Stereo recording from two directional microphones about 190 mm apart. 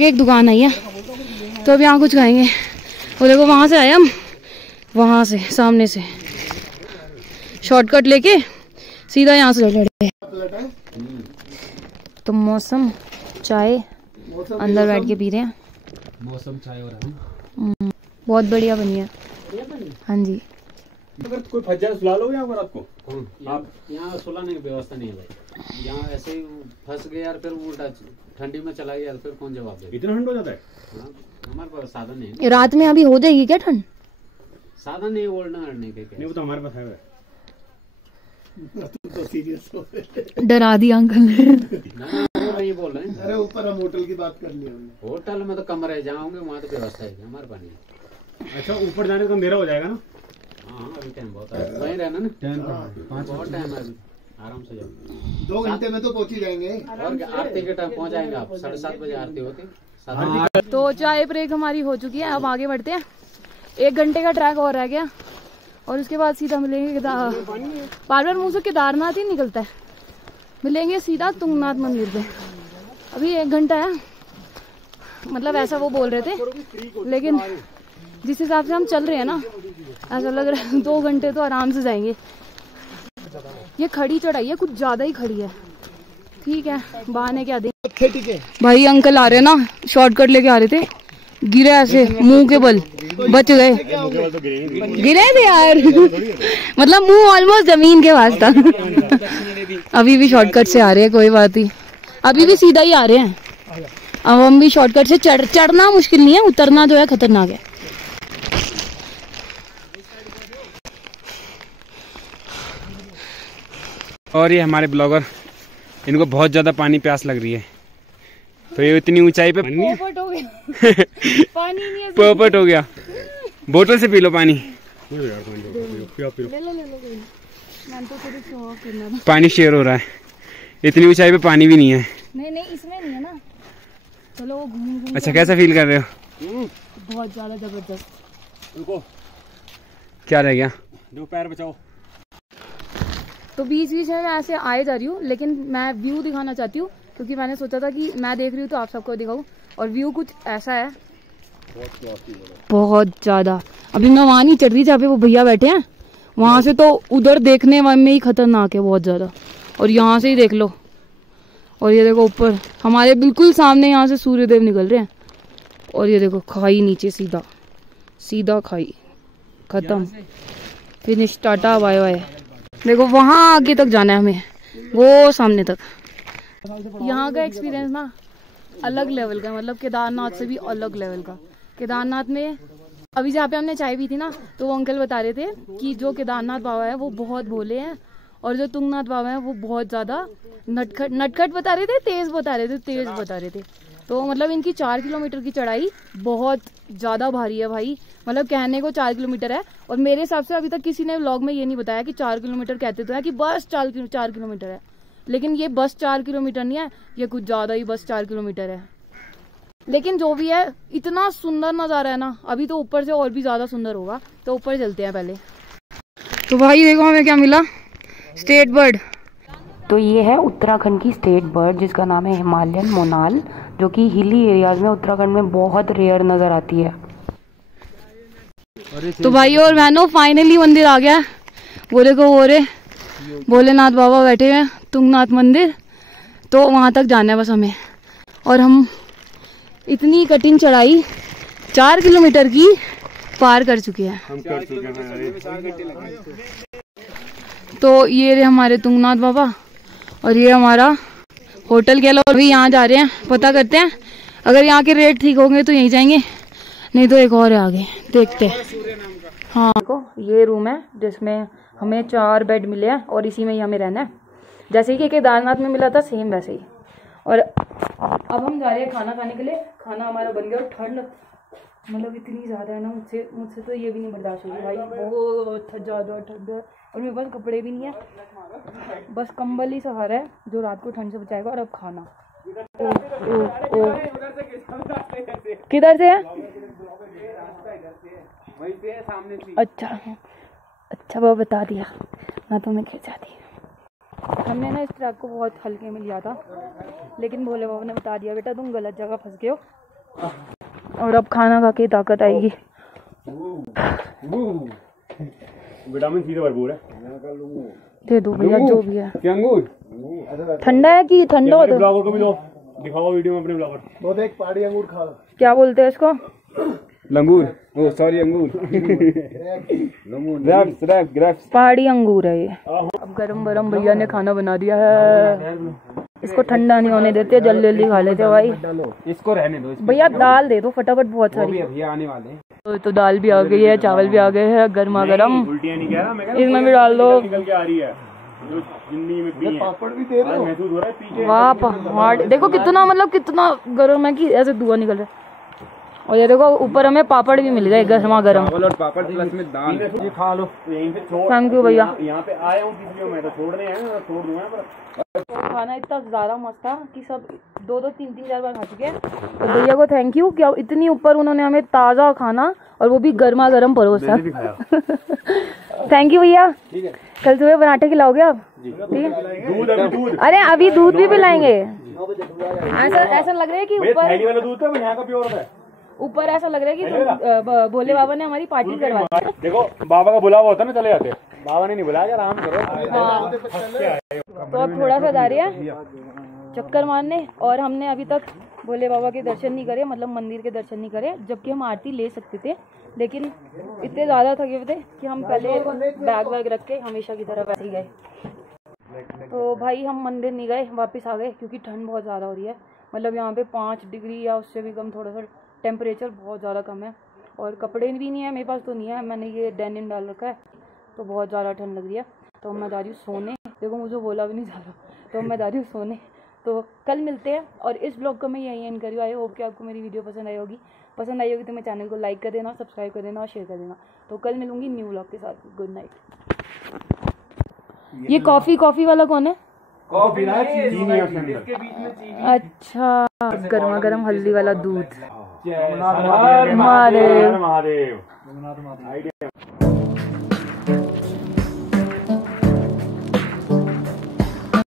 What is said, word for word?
एक दुकान आई है तो अब यहाँ कुछ खाएंगे। वो देखो वहाँ से आए हम, वहाँ से सामने से शॉर्टकट लेके सीधा यहाँ से लौटे। तो मौसम चाय अंदर बैठ के पी रहे हैं। मौसम चाय और हम बहुत बढ़िया बनी है। हाँ जी, अगर कोई फंस जाए सुला लोगे यहाँ पर आपको? आप यहाँ सुलाने की व्यवस्था नहीं है भाई, यहाँ ऐसे ही फंस गए यार, फिर उल्टा ठंडी में चला गया यार, फिर कौन जवाब दे? इतना ठंड हो जाता है? हाँ, हमारे पास साधन नहीं है। रात में अभी हो जाएगी क्या ठंड? साधन नहीं, ओढ़ना अड़ने के नहीं, वो तो हमारे पास है। तो सीरियस हो डरा दिया अंकल ने। ये बोल रहे हैं अरे ऊपर हम होटल की बात कर ली। होटल में तो कमरे जाओगे, वहाँ तो व्यवस्था है, हमारे पास नहीं। अच्छा, ऊपर जाने का अंधेरा हो जाएगा ना? हाँ, अभी टाइम बहुत है, वहीं रहना ना, बहुत टाइम है अभी, आराम से जाओ। दो घंटे में तो पहुंच ही जाएंगे। और आरती के टाइम पहुंच जाएंगे आप, साढ़े सात बजे आरती होती। तो चाय ब्रेक हमारी हो चुकी है, अब आगे बढ़ते हैं। एक घंटे का ट्रैक और रह गया और उसके बाद सीधा मिलेंगे पार्लर मुँह से केदारनाथ ही निकलता है, मिलेंगे सीधा तुंगनाथ मंदिर पे। अभी एक घंटा है, मतलब ऐसा वो बोल रहे थे, लेकिन जिस हिसाब से हम चल रहे हैं ना, ऐसा लग रहा है दो घंटे तो आराम से जाएंगे। ये खड़ी चढ़ाई है, कुछ ज्यादा ही खड़ी है। ठीक है, बहाने क्या दें भाई। अंकल आ रहे हैं ना, शॉर्टकट लेके आ रहे थे, गिरे ऐसे मुंह के बल, बच गए। गिरे थे यार मतलब मुंह ऑलमोस्ट जमीन के पास था। अभी भी शॉर्टकट से आ रहे हैं, कोई बात नहीं, अभी भी सीधा ही आ रहे हैं। अब हम भी शॉर्टकट से चढ़ चढ़ना मुश्किल नहीं है, उतरना जो है खतरनाक है। और ये हमारे ब्लॉगर, इनको बहुत ज्यादा पानी प्यास लग रही है, तो ये इतनी ऊंचाई पे पोपट हो गया पानी नहीं है, पोपट हो गया। बोतल से पी लो पानी। पानी शेयर हो रहा है, इतनी ऊंचाई पे पानी भी नहीं है। नहीं नहीं, इसमें नहीं है ना। चलो वो घूम घूम। अच्छा, कैसा फील कर रहे हो? बहुत ज्यादा जबरदस्त। रुको, क्या रह गया? दो पैर बचाओ। तो बीच बीच में मैं ऐसे आए जा रही हूँ, लेकिन मैं व्यू दिखाना चाहती हूँ, क्योंकि मैंने सोचा था कि मैं देख रही हूँ तो आप सबको दिखाऊं। और व्यू कुछ ऐसा है, बहुत ज्यादा। अभी मैं वहां नहीं चढ़ रही जहाँ पे वो भैया बैठे हैं, वहां से तो उधर देखने में ही खतरनाक है बहुत ज्यादा। और यहाँ से ही देख लो, और ये देखो ऊपर हमारे बिल्कुल सामने यहाँ से सूर्यदेव निकल रहे हैं। और ये देखो खाई नीचे, सीधा सीधा खाई, खत्म, फिनिश, टाटा बाय बाय। देखो वहां आगे तक जाना है हमें, वो सामने तक। यहाँ का एक्सपीरियंस ना अलग लेवल का, मतलब केदारनाथ से भी अलग लेवल का। केदारनाथ में अभी जहाँ पे हमने चाय पी थी ना, तो वो अंकल बता रहे थे कि जो केदारनाथ बाबा है वो बहुत भोले हैं, और जो तुंगनाथ बाबा है वो बहुत ज्यादा नटखट नटखट बता रहे थे, तेज बता रहे थे तेज बता रहे थे। तो मतलब इनकी चार किलोमीटर की चढ़ाई बहुत ज्यादा भारी है भाई, मतलब कहने को चार किलोमीटर है, और मेरे हिसाब से अभी तक किसी ने व्लॉग में ये नहीं बताया कि चार किलोमीटर कहते तो है कि बस चार चार किलोमीटर है, लेकिन ये बस चार किलोमीटर नहीं है, ये कुछ ज्यादा ही बस चार किलोमीटर है। लेकिन जो भी है, इतना सुंदर नजारा है ना, अभी तो ऊपर से और भी ज्यादा सुंदर होगा। तो ऊपर चलते हैं पहले। तो भाई देखो हमें क्या मिला, स्टेट बर्ड। तो ये है उत्तराखंड की स्टेट बर्ड, जिसका नाम है हिमालयन मोनाल, जो कि हिली एरियाज में उत्तराखंड में बहुत रेयर नजर आती है। तो भाई और बहनों फाइनली मंदिर आ गया। बोले को वो रे भोलेनाथ बाबा बैठे हैं तुंगनाथ मंदिर, तो वहाँ तक जाना है बस हमें। और हम इतनी कठिन चढ़ाई चार किलोमीटर की पार कर चुके हैं। हम कर चुके हैं। तो ये रहे हमारे तुंगनाथ बाबा और ये हमारा होटल के अलावा भी यहाँ जा रहे हैं, पता करते हैं। अगर यहाँ के रेट ठीक होंगे तो यहीं जाएंगे, नहीं तो एक और है आगे, देखते हैं। हाँ देखो ये रूम है जिसमें हमें चार बेड मिले हैं और इसी में ही हमें रहना है, जैसे कि केदारनाथ में मिला था सेम वैसे ही। और अब हम जा रहे हैं खाना खाने के लिए। खाना हमारा बन गया और ठंड मतलब इतनी ज़्यादा है ना, मुझसे मुझसे तो ये भी नहीं बर्दाश्त होगी भाई, बहुत ज़्यादा ठंड है। और मेरे पास कपड़े भी नहीं है, बस कंबल ही सहारा है जो रात को ठंड से बचाएगा। और अब खाना ओ, ओ, ओ। किधर से है? अच्छा अच्छा वो बता दिया ना, तो मैं गिर जाती। हमने ना इस ट्रक को बहुत हल्के में लिया था, लेकिन भोले बाबा ने बता दिया बेटा तुम गलत जगह फंस गए हो। और अब खाना खा के ताकत आएगी। विटामिन सी से भरपूर है। दे दो भैया जो भी है। क्या अंगूर ठंडा है कि ठंडा हो? ब्लॉगर को भी दो, दिखाओ वीडियो में अपने ब्लॉगर। बहुत एक पहाड़ी अंगूर खा। क्या बोलते हैं इसको? लंगूर। ओ सॉरी अंगूर। ग्रेप्स ग्रेप्स ग्रेप्स पहाड़ी अंगूर है ये। अब गरम गरम भैया ने खाना बना दिया है, इसको ठंडा नहीं होने देते, जल्दी जल्दी खा लेते भाई। इसको रहने दो भैया, दाल दे दो फटाफट, बहुत सारी भैया आने वाले। तो, तो दाल भी आ गई है, चावल भी आ गए हैं गर्मा गर्म, इसमें भी डाल दो। वाह पहाड़ देखो कितना मतलब कितना गर्म है कि ऐसे धुआं निकल रहा है। और ये देखो ऊपर हमें पापड़ भी मिल गए गर्मा गर्म। और पापड़ प्लस में दाल, ये खा लो। थैंक यू भैया। यहाँ पे आया हूँ किसी मैं तो छोड़ने हैं, छोड़ दूंगा पर खाना इतना ज़्यादा मस्त था कि सब दो दो तीन तीन चार बार खा चुके हैं। तो भैया को थैंक यू कि इतनी ऊपर उन्होंने हमें ताज़ा खाना और वो भी गर्मा गर्म परोसा। थैंक यू भैया। कल सुबह पराठे खिलाओगे आप? ठीक है। अरे अभी दूध भी पिलाएंगे। ऐसा ऐसा लग रहा है कि ऊपर ऊपर ऐसा लग रहा है कि भोले बाबा ने हमारी पार्टी करवा दी। देखो बाबा का बुलावा होता ना चले जाते, बाबा ने नहीं बुलाया, आराम करो। हाँ। तो अब थोड़ा सा जा रही है चक्कर मारने, और हमने अभी तक भोले बाबा के दर्शन नहीं करे, मतलब मंदिर के दर्शन नहीं करे, जबकि हम आरती ले सकते थे, लेकिन इतने ज़्यादा थके हुए थे कि हम पहले बैग वैग रख के हमेशा की तरह वैसे ही गए। तो भाई हम मंदिर नहीं गए, वापस आ गए क्योंकि ठंड बहुत ज़्यादा हो रही है। मतलब यहाँ पे पाँच डिग्री या उससे भी कम, थोड़ा सा टेम्परेचर बहुत ज़्यादा कम है। और कपड़े भी नहीं है मेरे पास, तो नहीं है, मैंने ये डेनिम डाल रखा है, तो बहुत ज़्यादा ठंड लग रही है। तो मैं जा रही हूँ सोने। देखो मुझे बोला भी नहीं जा रहा, तो मैं जा रही हूँ सोने। तो कल मिलते हैं, और इस ब्लॉग को मैं यहीं एंड करी। आई होप कि आपको मेरी वीडियो पसंद आई होगी। पसंद आई होगी तो मेरे चैनल को लाइक कर देना, सब्सक्राइब कर देना और शेयर कर देना। तो कल मिलूंगी न्यू ब्लॉग के साथ। Good night. ये कॉफ़ी कॉफ़ी वाला कौन है? कॉफी अच्छा, गर्मा गर्म हल्दी वाला दूध। महादेव।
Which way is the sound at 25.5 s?
20° right (ahead or behind).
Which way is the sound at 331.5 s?
15° left (ahead or behind).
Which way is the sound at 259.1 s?
15° left (ahead or behind).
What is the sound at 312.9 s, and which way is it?
A man's voice, 35° right (ahead or behind).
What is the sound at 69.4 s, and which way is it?
Speech, 15° left (ahead or behind).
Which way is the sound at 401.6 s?
20° right (ahead or behind).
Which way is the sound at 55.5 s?
Centre (ahead or behind).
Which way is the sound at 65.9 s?
15° left (ahead or behind).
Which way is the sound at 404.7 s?
15° right (ahead or behind).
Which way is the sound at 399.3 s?
25° right (ahead or behind).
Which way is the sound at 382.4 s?
Centre (ahead or behind).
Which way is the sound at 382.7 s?
20° left (ahead or behind).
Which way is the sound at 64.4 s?
Centre (ahead or behind).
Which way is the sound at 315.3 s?
Centre (ahead or behind).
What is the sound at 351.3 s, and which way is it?
Speech, centre (ahead or behind).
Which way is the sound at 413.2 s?
Centre (ahead or behind).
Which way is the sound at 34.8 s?
Centre (ahead or behind).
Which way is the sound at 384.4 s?
Centre (ahead or behind).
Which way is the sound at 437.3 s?
Centre (ahead or behind).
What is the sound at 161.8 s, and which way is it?
Speech, 10° right (ahead or behind).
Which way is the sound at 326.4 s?
10° left (ahead or behind).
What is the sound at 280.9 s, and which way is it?
A woman's voice, 30° right (ahead or behind).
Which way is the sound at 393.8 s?
Centre (ahead or behind).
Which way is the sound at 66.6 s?
Centre (ahead or behind).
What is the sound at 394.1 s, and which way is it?
Speech, 20° right (ahead or behind).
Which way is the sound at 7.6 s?
Centre (ahead or behind).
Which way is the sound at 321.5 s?
5° right (ahead or behind).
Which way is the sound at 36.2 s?
70° left (ahead or behind).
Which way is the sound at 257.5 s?
20° left (ahead or behind).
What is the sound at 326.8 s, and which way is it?
Speech, centre (ahead or behind).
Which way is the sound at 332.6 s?
Centre (ahead or behind).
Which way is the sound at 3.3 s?
5° left (ahead or behind).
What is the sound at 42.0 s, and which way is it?
Speech, centre (ahead or behind).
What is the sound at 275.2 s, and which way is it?
Speech, 30° right (ahead or behind).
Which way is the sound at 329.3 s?
15° left (ahead or behind).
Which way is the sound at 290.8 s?
20° right (ahead or behind).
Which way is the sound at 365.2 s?
15° left (ahead or behind).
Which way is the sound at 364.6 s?
Centre (ahead or behind).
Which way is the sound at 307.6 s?
15° left (ahead or behind).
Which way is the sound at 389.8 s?
25° right (ahead or behind).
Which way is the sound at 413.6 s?
20° right (ahead or behind).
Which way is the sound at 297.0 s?
Centre (ahead or behind).